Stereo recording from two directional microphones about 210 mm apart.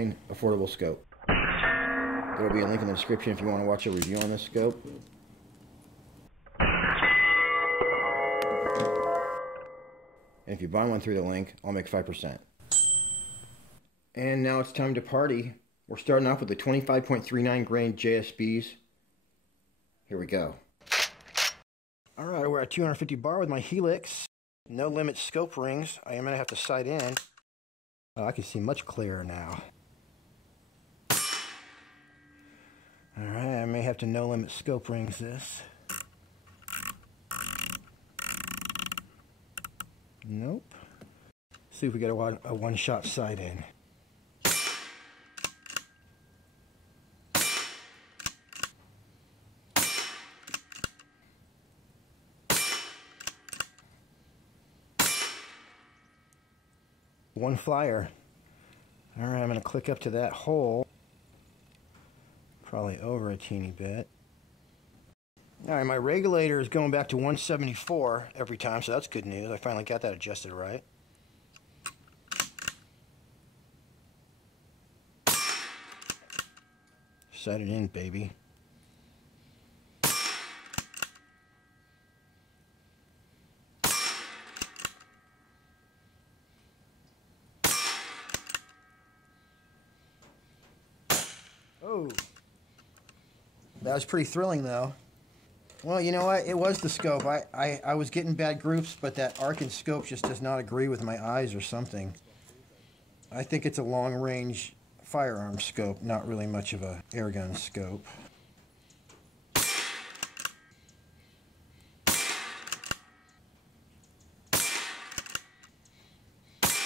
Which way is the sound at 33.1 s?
35° left (ahead or behind).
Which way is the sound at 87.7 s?
Centre (ahead or behind).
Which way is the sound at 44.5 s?
Centre (ahead or behind).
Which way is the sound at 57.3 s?
40° left (ahead or behind).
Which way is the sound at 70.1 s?
30° left (ahead or behind).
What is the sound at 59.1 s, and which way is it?
Speech, 35° left (ahead or behind).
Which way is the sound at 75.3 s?
Centre (ahead or behind).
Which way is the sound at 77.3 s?
30° left (ahead or behind).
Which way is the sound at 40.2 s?
40° left (ahead or behind).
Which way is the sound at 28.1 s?
35° left (ahead or behind).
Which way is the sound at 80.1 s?
Centre (ahead or behind).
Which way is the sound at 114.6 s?
Centre (ahead or behind).